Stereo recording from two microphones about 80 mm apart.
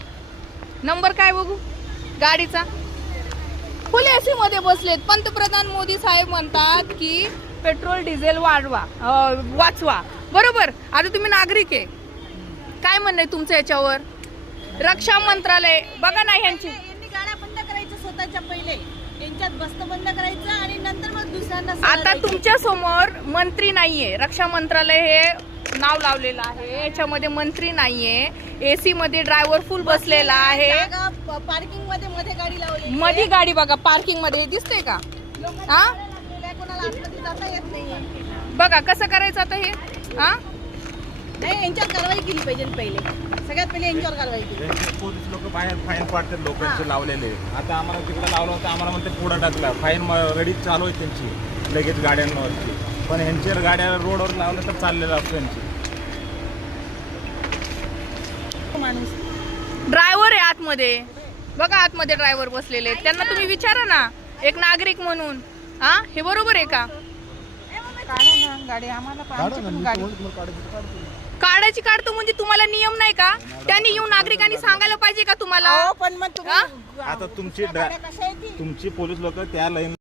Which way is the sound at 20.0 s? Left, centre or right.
Left.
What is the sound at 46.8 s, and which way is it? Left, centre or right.
Speech, left.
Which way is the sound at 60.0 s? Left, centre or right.
Left.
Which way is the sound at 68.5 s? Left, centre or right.
Left.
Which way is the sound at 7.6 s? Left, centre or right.
Centre.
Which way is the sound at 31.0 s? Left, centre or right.
Left.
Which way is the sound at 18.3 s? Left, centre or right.
Left.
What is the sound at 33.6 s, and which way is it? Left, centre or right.
Speech, left.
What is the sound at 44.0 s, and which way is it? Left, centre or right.
Speech, left.